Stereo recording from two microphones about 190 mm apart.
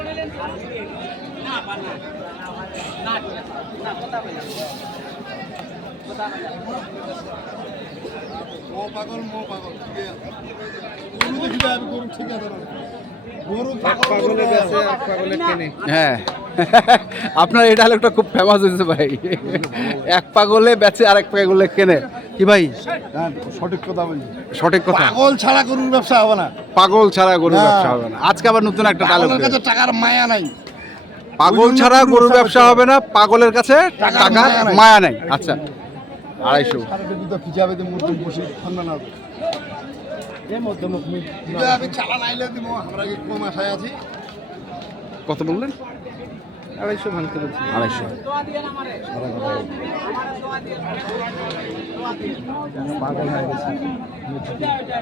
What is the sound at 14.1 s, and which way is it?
A man's voice, 55° left (ahead or behind).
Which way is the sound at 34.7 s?
Centre (ahead or behind).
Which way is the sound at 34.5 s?
20° right (ahead or behind).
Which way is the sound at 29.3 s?
20° right (ahead or behind).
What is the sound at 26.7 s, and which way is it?
A man's voice, centre (ahead or behind).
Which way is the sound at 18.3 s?
10° left (ahead or behind).